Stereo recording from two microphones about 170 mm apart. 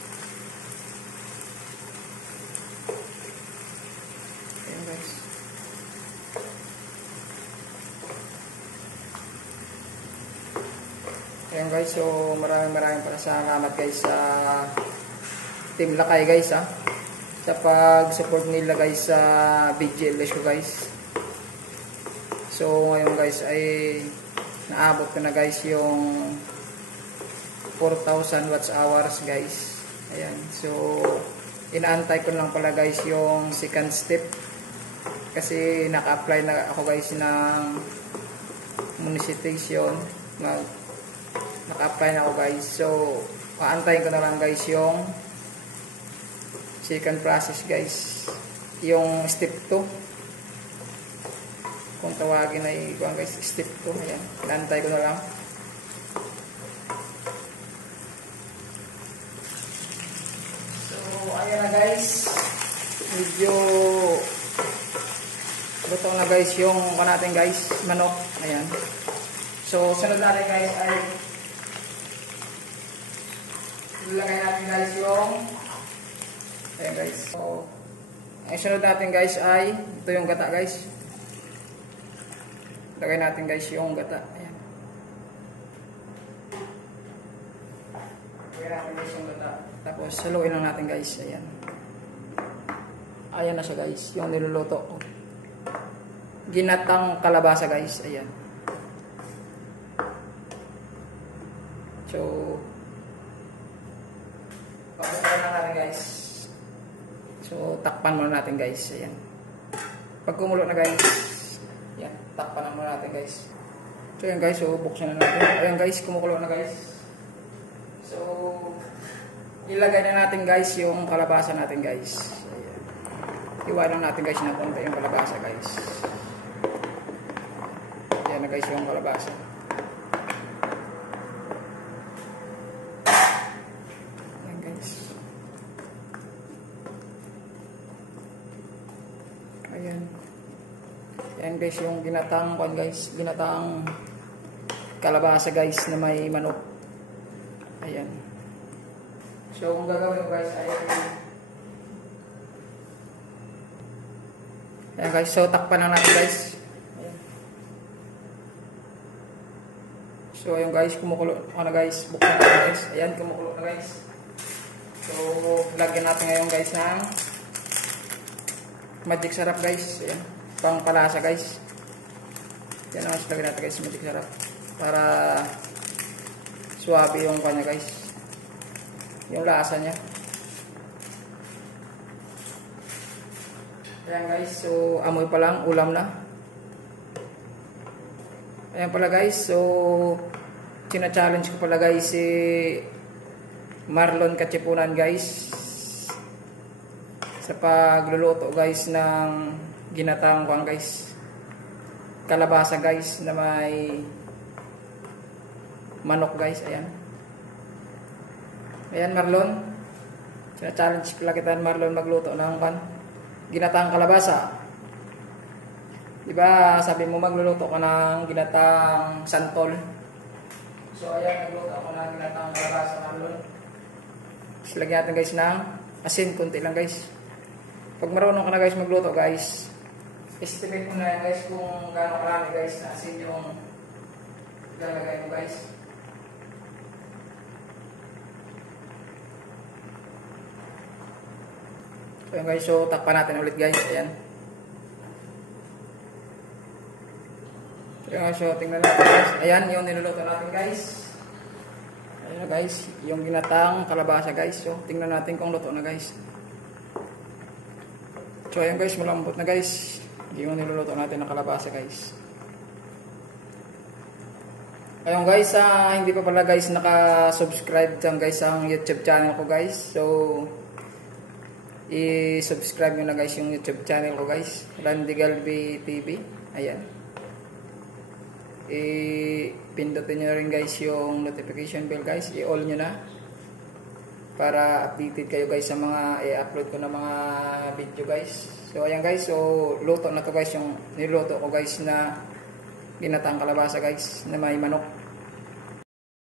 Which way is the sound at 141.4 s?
60° right (ahead or behind).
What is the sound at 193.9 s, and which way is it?
Speech, 55° right (ahead or behind).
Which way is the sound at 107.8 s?
55° right (ahead or behind).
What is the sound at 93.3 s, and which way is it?
A man's voice, 35° right (ahead or behind).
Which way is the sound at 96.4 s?
55° right (ahead or behind).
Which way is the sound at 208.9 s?
55° right (ahead or behind).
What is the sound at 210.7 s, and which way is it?
Speech, 50° right (ahead or behind).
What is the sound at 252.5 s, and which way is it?
Speech, 30° right (ahead or behind).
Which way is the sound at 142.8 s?
25° right (ahead or behind).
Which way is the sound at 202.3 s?
55° right (ahead or behind).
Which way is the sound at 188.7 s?
60° right (ahead or behind).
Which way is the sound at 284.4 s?
50° right (ahead or behind).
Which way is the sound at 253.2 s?
45° right (ahead or behind).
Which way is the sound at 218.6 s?
65° right (ahead or behind).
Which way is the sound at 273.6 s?
55° right (ahead or behind).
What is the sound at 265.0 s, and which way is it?
A man's voice, 40° right (ahead or behind).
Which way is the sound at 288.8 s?
50° right (ahead or behind).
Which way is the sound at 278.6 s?
55° right (ahead or behind).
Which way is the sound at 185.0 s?
65° right (ahead or behind).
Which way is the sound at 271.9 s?
55° right (ahead or behind).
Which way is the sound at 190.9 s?
55° right (ahead or behind).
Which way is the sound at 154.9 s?
50° right (ahead or behind).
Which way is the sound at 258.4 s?
55° right (ahead or behind).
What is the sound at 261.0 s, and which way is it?
A man's voice, 40° right (ahead or behind).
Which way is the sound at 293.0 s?
60° right (ahead or behind).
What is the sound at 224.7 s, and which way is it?
Speech, 50° right (ahead or behind).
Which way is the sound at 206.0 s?
50° right (ahead or behind).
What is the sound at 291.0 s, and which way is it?
Speech, 55° right (ahead or behind).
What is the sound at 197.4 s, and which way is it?
Speech, 55° right (ahead or behind).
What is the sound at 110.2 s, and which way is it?
A man's voice, 60° right (ahead or behind).